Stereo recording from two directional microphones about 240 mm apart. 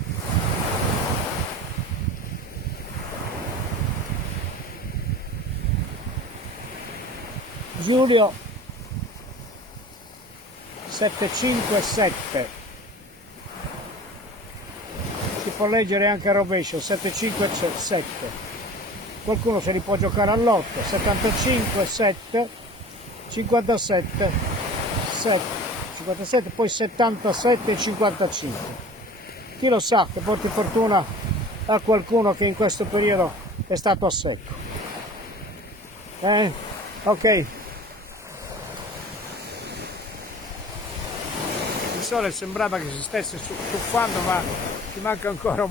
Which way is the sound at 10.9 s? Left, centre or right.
Centre.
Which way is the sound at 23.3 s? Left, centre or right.
Centre.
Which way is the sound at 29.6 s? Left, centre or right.
Centre.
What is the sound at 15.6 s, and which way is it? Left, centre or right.
Speech, centre.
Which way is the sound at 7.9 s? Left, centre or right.
Right.